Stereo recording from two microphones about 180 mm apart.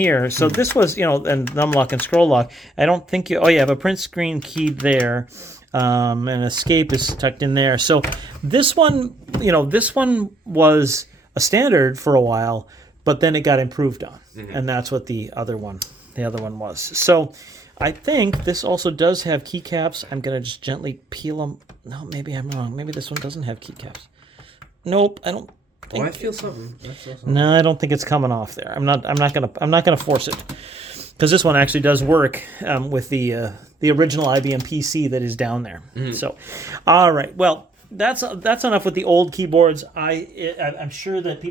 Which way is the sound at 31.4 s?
10° right (ahead or behind).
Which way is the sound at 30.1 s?
30° right (ahead or behind).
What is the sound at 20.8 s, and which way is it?
Speech, 25° right (ahead or behind).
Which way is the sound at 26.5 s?
35° right (ahead or behind).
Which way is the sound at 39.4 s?
35° right (ahead or behind).